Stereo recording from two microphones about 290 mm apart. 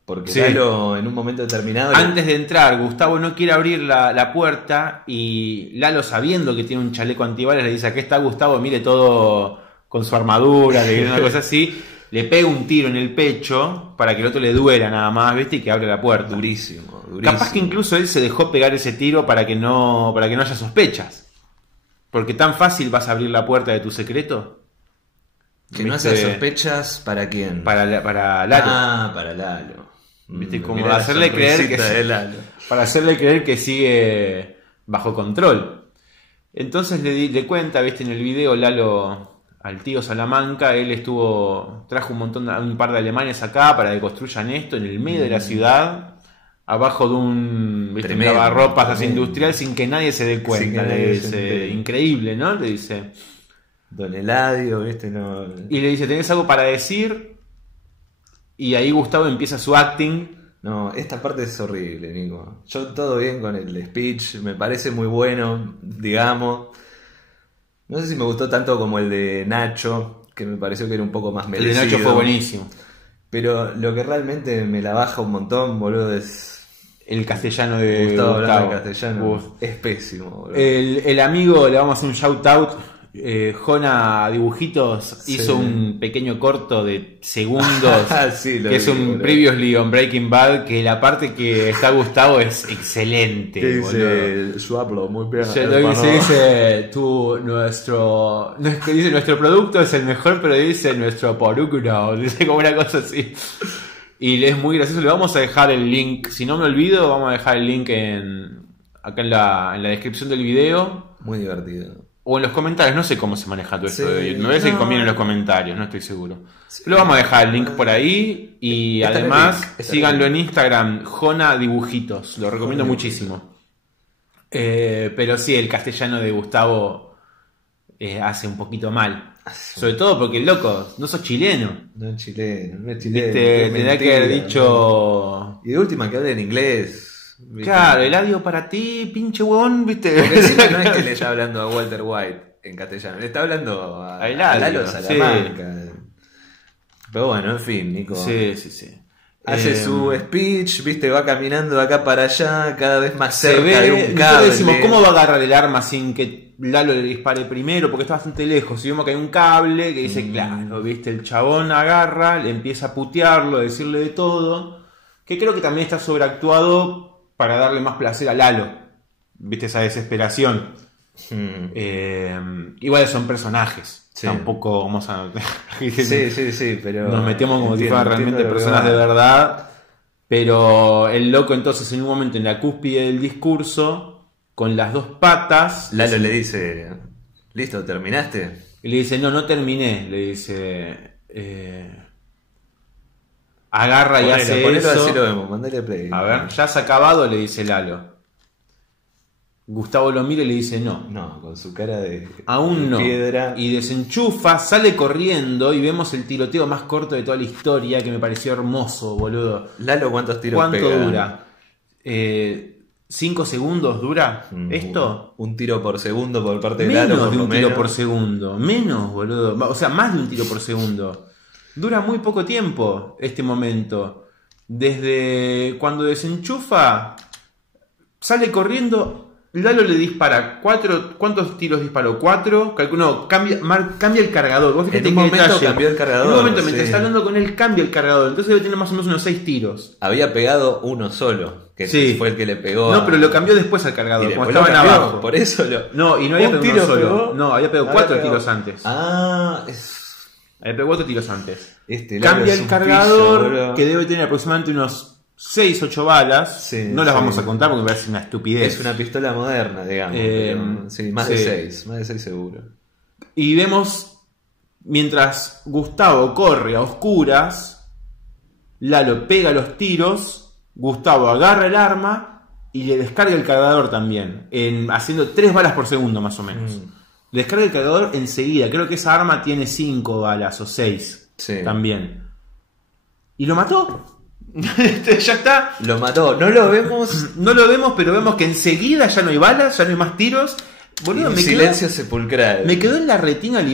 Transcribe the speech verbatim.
Porque sí. Lalo en un momento determinado... Antes de entrar, Gustavo no quiere abrir la, la puerta y Lalo, sabiendo que tiene un chaleco antibalas, le dice: aquí está Gustavo, mire todo con su armadura, le dice una cosa así, le pega un tiro en el pecho para que el otro le duela nada más, ¿viste? Y que abre la puerta. Durísimo, durísimo. Capaz que incluso él se dejó pegar ese tiro para que no, para que no haya sospechas. Porque tan fácil vas a abrir la puerta de tu secreto. Que no haya sospechas, ¿para quién? Para, para Lalo. Ah, para Lalo. ¿Viste? Como hacerle creer que para hacerle creer que sigue bajo control. Entonces le, le cuenta, viste, en el video Lalo al tío Salamanca, él estuvo, trajo un montón, un par de alemanes acá para que construyan esto en el medio mm. de la ciudad, abajo de un, viste, un lavarropas así industrial, sin que nadie se dé cuenta. Le dice, increíble, ¿no? Le dice Don Eladio, viste, no. Y le dice: ¿tenés algo para decir? Y ahí Gustavo empieza su acting. No, esta parte es horrible, Nico. Yo todo bien con el speech, me parece muy bueno, digamos. No sé si me gustó tanto como el de Nacho, que me pareció que era un poco más merecido. El de Nacho fue buenísimo. Pero lo que realmente me la baja un montón, boludo, es... el castellano de Gustavo. Gustavo. Castellano Uf. es pésimo, boludo. El, el amigo, le vamos a hacer un shout out. Eh, Jona Dibujitos sí. hizo un pequeño corto de segundos sí, que vi, es un boludo. Previously on Breaking Bad, que la parte que está Gustavo es excelente. ¿Qué dice? Su hablo muy bien. Se dice tú, nuestro, no es que dice nuestro producto es el mejor, pero dice nuestro producto, dice como una cosa así. Y es muy gracioso. Le vamos a dejar el link, si no me olvido, vamos a dejar el link en acá en la, en la descripción del video. Muy divertido. O en los comentarios, no sé cómo se maneja todo esto. Sí, me parece no. que conviene en los comentarios, no estoy seguro. Sí, Lo vamos a dejar el link por ahí. Y Esta además, síganlo en Instagram, Jona Dibujitos. Lo recomiendo Jona muchísimo. Eh, pero sí, el castellano de Gustavo eh, hace un poquito mal. Sobre todo porque, loco, no sos chileno. No es chileno, no es chileno. Te tendría que haber dicho... ¿no? Y de última que hable en inglés. ¿Viste? Claro, Eladio para ti, pinche huevón, ¿viste? Porque encima no es que le está hablando a Walter White en castellano, le está hablando a, a, Eladio, a Lalo Salamanca. Sí. Pero bueno, en fin, Nico. Sí, sí, sí. Hace eh, su speech, viste, va caminando de acá para allá, cada vez más cerca ve, de un cable. Nosotros decimos, ¿cómo va a agarrar el arma sin que Lalo le dispare primero? Porque está bastante lejos. Y vemos que hay un cable que dice, mm. claro, viste, el chabón agarra, le empieza a putearlo, a decirle de todo. Que creo que también está sobreactuado para darle más placer a Lalo, viste, esa desesperación. Hmm. Eh, igual son personajes, sí. Tampoco vamos a... sí, sí, sí, pero... Nos metemos como entiendo, si fueran realmente personas de verdad, pero el loco entonces en un momento en la cúspide del discurso, con las dos patas... Lalo le dice, ¿listo, terminaste? Y le dice, no, no terminé, le dice... Eh, agarra y ponelo, hace ponelo eso. Así lo vemos, mandale play. A ver, ya has acabado, le dice Lalo. Gustavo lo mira y le dice no. No, con su cara de, aún de no. piedra. Y desenchufa, sale corriendo y vemos el tiroteo más corto de toda la historia, que me pareció hermoso, boludo. Lalo, ¿cuántos tiros ¿Cuánto pega? dura? Eh, ¿Cinco segundos dura mm, esto? Un tiro por segundo por parte de menos Lalo. Menos de un tiro menos. por segundo. Menos, boludo. O sea, más de un tiro por segundo. Dura muy poco tiempo este momento. Desde cuando desenchufa, sale corriendo... Lalo le dispara cuatro. ¿Cuántos tiros disparó? Cuatro. No, cambia, mar, cambia el cargador. ¿Vos en un momento detalle? cambió el cargador. En un momento, mientras sí. está hablando con él, cambia el cargador. Entonces debe tener más o menos unos seis tiros. Había pegado uno solo, que sí. fue el que le pegó. No, a... pero lo cambió después al cargador, cuando estaban abajo. Por eso lo. No, y no había pegado uno solo. Pegó? No, había pegado cuatro pegó... tiros antes. Ah, es. Había pegado cuatro tiros antes. Este, cambia el cargador, pillo, que debe tener aproximadamente unos seis, ocho balas, sí, no las sí. vamos a contar porque me parece una estupidez. Es una pistola moderna, digamos. Eh, pero, sí, más sí. de seis, más de seis seguro. Y vemos, mientras Gustavo corre a oscuras, Lalo pega los tiros, Gustavo agarra el arma y le descarga el cargador también, en, haciendo tres balas por segundo más o menos. Mm. Le descarga el cargador enseguida, creo que esa arma tiene cinco balas o seis sí. también. Y lo mató. Ya está. Lo mató. No lo vemos. No lo vemos, pero vemos que enseguida ya no hay balas, ya no hay más tiros. Boludo, me silencio quedó, sepulcral. Me quedó en la retina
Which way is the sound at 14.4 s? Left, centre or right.
Left.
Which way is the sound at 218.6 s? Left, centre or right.
Centre.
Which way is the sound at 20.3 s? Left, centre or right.
Centre.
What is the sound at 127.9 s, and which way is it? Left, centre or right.
Mantra, left.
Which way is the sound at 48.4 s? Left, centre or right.
Left.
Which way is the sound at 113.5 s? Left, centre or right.
Left.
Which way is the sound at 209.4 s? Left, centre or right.
Centre.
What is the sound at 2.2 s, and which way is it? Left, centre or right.
Speech, left.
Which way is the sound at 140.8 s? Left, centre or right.
Centre.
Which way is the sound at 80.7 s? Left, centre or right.
Left.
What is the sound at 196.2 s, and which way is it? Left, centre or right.
Speech, left.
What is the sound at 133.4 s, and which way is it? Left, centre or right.
Mantra, left.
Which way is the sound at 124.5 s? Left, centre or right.
Left.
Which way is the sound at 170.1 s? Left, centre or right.
Centre.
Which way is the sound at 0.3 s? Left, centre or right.
Centre.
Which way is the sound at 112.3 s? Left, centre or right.
Left.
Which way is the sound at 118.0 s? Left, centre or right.
Centre.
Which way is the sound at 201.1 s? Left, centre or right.
Centre.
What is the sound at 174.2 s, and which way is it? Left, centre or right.
Speech, centre.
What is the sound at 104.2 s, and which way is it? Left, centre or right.
Speech, left.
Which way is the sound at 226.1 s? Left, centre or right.
Left.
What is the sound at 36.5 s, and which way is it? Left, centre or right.
A man's voice, left.